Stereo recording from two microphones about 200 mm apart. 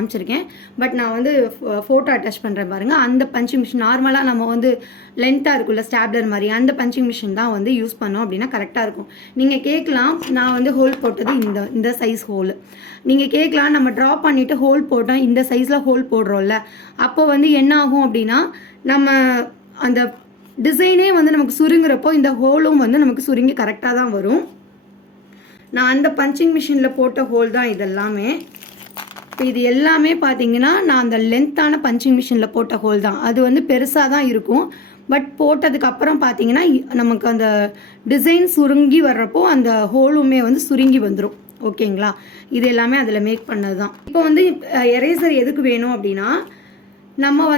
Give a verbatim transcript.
காமிச்சிருக்கேன். பட் நான் வந்து ஃபோட்டோ அட்டாச் பண்ணுறேன் பாருங்கள். அந்த பஞ்சிங் மிஷின் நார்மலாக நம்ம வந்து லென்த்தாக இருக்குல்ல ஸ்டாப்லர் மாதிரி, அந்த பஞ்சிங் மிஷின் தான் வந்து யூஸ் பண்ணோம் அப்படின்னா கரெக்டாக இருக்கும். நீங்கள் கேட்கலாம், நான் வந்து ஹோல் போட்டது இந்த இந்த சைஸ் ஹோல். நீங்கள் கேட்கலாம், நம்ம ட்ரா பண்ணிவிட்டு ஹோல் போட்டோம், இந்த சைஸில் ஹோல் போடுறோம்ல, அப்போ வந்து என்ன ஆகும் அப்படின்னா நம்ம அந்த டிசைனே வந்து நமக்கு சுருங்குறப்போ இந்த ஹோலும் வந்து நமக்கு சுருங்கி கரெக்டாக தான் வரும். நான் அந்த பஞ்சிங் மிஷினில் போட்ட ஹோல் தான் இதெல்லாமே. இப்போ இது எல்லாமே பார்த்தீங்கன்னா நான் அந்த லென்த்தான பஞ்சிங் மிஷினில் போட்ட ஹோல் தான். அது வந்து பெருசாக தான் இருக்கும். பட் போட்டதுக்கப்புறம் பார்த்தீங்கன்னா நமக்கு அந்த டிசைன் சுருங்கி வர்றப்போ அந்த ஹோலுமே வந்து சுருங்கி வந்துடும். ஓகேங்களா, இது எல்லாமே அதில் மேக் பண்ணது தான். இப்போ வந்து எரேசர் எதுக்கு வேணும் அப்படின்னா, நம்ம வந்து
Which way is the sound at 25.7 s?
60° left (ahead or behind).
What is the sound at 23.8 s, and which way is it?
A woman's voice, 60° left (ahead or behind).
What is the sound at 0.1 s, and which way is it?
A woman's voice, 55° left (ahead or behind).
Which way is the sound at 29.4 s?
50° left (ahead or behind).